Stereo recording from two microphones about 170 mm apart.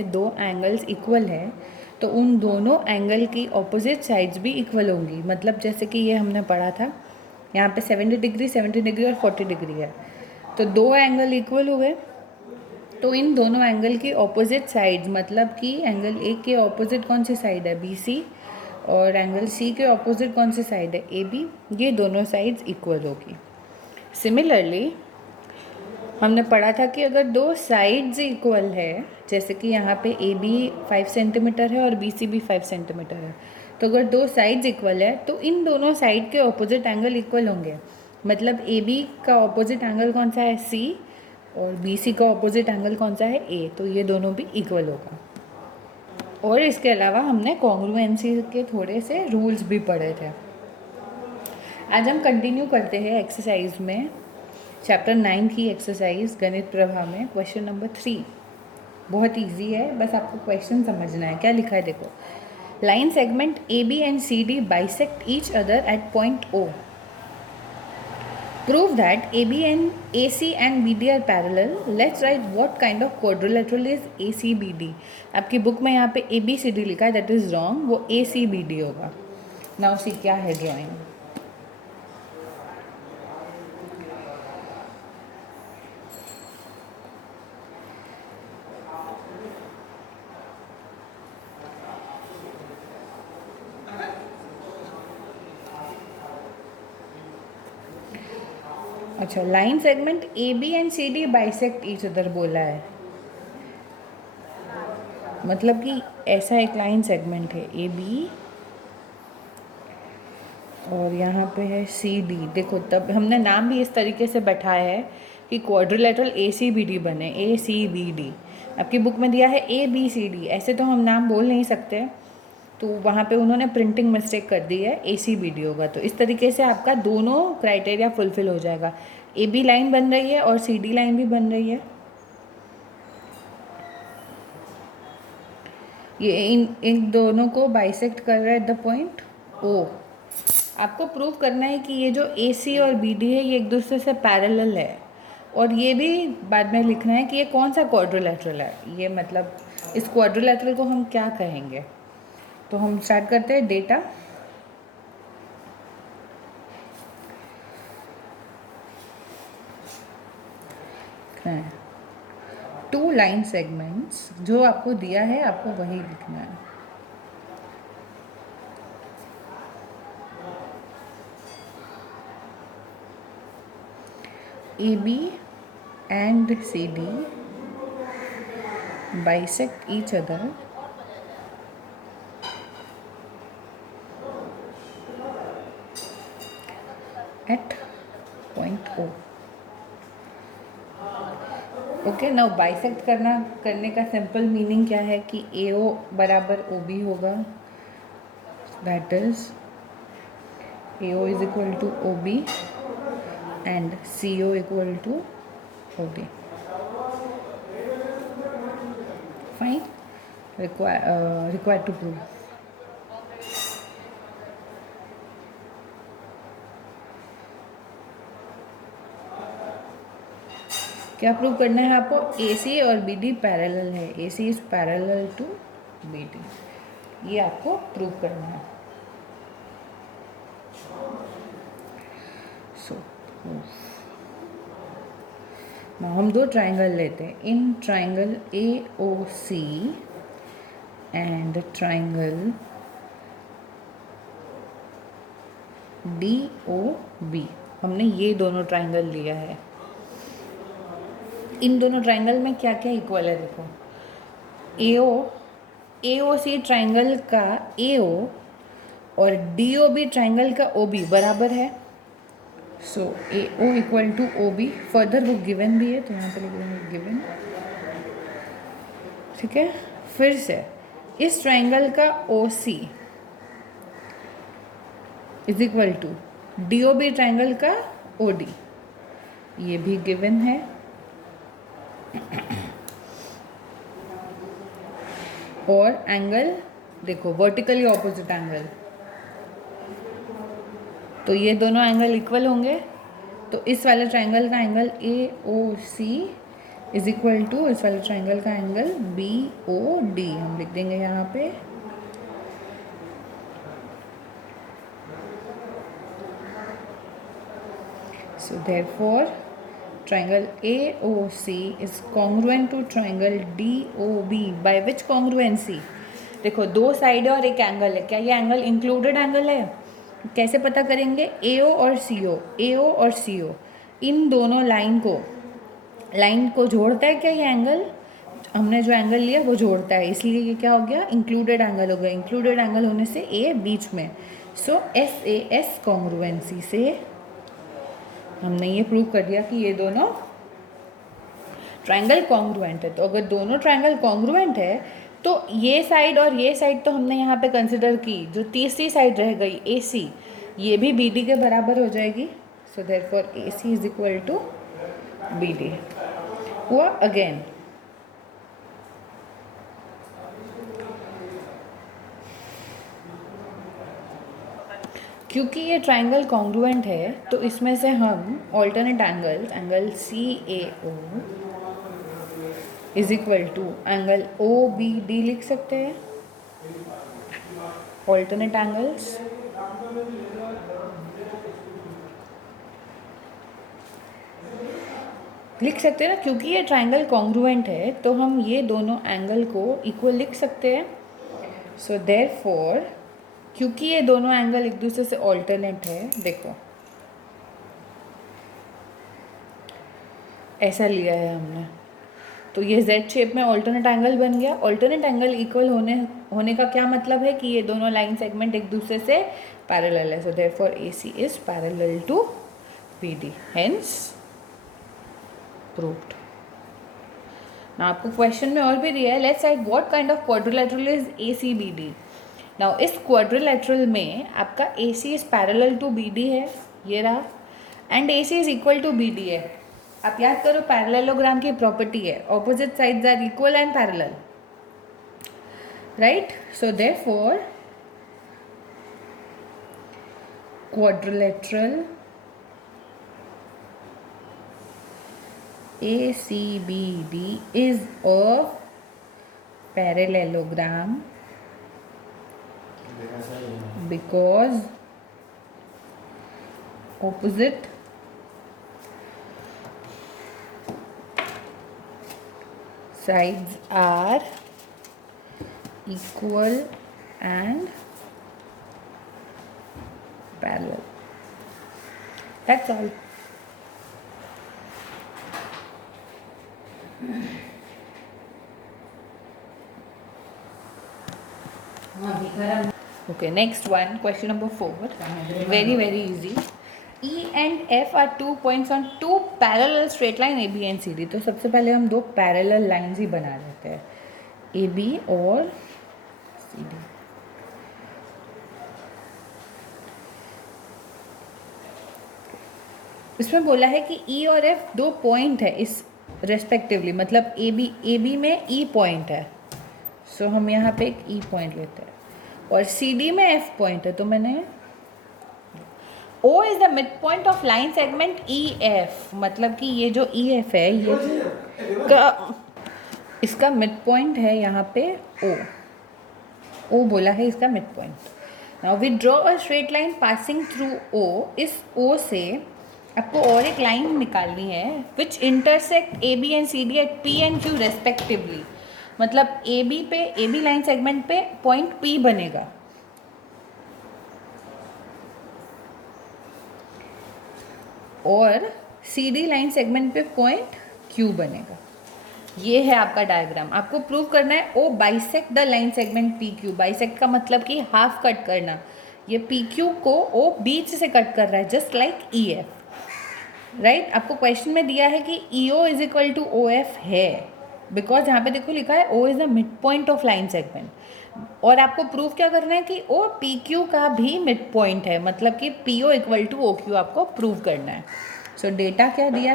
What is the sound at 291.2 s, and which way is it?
A woman's voice, 50° right (ahead or behind).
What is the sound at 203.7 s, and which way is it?
Speech, 55° right (ahead or behind).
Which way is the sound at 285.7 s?
55° right (ahead or behind).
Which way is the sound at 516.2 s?
40° right (ahead or behind).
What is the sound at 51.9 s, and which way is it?
A woman's voice, 50° right (ahead or behind).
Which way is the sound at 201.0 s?
65° right (ahead or behind).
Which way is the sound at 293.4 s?
55° right (ahead or behind).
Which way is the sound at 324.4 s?
50° right (ahead or behind).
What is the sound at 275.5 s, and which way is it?
A woman's voice, 55° right (ahead or behind).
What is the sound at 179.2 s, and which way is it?
A woman's voice, 60° right (ahead or behind).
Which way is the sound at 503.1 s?
55° right (ahead or behind).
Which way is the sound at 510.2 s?
60° right (ahead or behind).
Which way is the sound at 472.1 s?
45° right (ahead or behind).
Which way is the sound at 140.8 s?
45° right (ahead or behind).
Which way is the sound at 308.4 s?
55° right (ahead or behind).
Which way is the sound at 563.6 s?
50° right (ahead or behind).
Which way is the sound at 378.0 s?
40° right (ahead or behind).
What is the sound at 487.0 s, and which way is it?
A woman's voice, 50° right (ahead or behind).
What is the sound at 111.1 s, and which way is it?
Speech, 50° right (ahead or behind).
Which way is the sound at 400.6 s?
45° right (ahead or behind).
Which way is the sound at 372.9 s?
45° right (ahead or behind).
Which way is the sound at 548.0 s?
55° right (ahead or behind).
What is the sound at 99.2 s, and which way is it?
Speech, 55° right (ahead or behind).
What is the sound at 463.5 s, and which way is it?
Speech, 45° right (ahead or behind).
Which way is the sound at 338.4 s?
45° right (ahead or behind).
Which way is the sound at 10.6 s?
60° right (ahead or behind).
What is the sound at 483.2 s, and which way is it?
A woman's voice, 40° right (ahead or behind).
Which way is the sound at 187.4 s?
60° right (ahead or behind).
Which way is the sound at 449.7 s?
55° right (ahead or behind).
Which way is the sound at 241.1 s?
60° right (ahead or behind).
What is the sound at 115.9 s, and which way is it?
A woman's voice, 40° right (ahead or behind).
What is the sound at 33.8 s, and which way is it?
A woman's voice, 60° right (ahead or behind).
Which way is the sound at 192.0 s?
45° right (ahead or behind).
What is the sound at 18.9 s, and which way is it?
A woman's voice, 60° right (ahead or behind).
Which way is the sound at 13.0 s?
60° right (ahead or behind).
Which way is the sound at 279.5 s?
55° right (ahead or behind).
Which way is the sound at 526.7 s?
65° right (ahead or behind).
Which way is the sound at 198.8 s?
60° right (ahead or behind).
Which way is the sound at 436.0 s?
50° right (ahead or behind).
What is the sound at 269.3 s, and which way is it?
A woman's voice, 50° right (ahead or behind).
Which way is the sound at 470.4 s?
55° right (ahead or behind).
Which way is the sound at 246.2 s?
60° right (ahead or behind).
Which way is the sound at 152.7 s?
60° right (ahead or behind).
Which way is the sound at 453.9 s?
55° right (ahead or behind).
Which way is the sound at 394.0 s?
45° right (ahead or behind).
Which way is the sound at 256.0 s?
35° right (ahead or behind).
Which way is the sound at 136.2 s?
55° right (ahead or behind).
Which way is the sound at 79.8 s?
70° right (ahead or behind).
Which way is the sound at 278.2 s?
55° right (ahead or behind).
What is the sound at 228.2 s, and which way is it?
A woman's voice, 55° right (ahead or behind).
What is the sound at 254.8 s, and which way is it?
Speech, 35° right (ahead or behind).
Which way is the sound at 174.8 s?
65° right (ahead or behind).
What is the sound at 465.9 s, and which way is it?
Speech, 50° right (ahead or behind).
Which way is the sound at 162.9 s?
65° right (ahead or behind).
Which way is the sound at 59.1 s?
50° right (ahead or behind).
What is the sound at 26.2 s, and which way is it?
A woman's voice, 45° right (ahead or behind).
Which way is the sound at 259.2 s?
50° right (ahead or behind).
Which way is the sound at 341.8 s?
45° right (ahead or behind).